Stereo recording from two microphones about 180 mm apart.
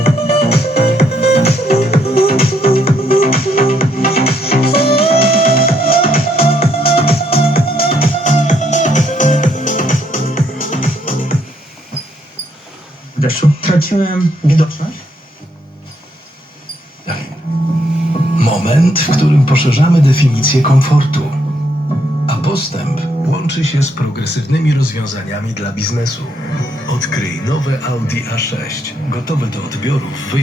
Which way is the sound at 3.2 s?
55° left (ahead or behind).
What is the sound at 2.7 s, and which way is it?
Music, 35° left (ahead or behind).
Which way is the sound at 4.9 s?
35° left (ahead or behind).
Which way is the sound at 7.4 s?
55° left (ahead or behind).